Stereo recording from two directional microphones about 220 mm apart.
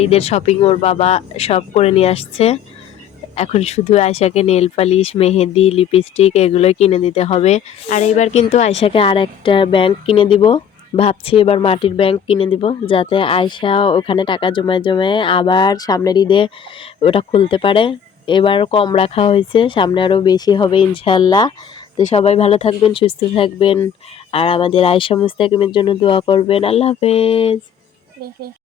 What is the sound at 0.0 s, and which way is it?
A woman's voice, 25° left (ahead or behind).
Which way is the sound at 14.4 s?
20° left (ahead or behind).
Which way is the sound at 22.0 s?
30° left (ahead or behind).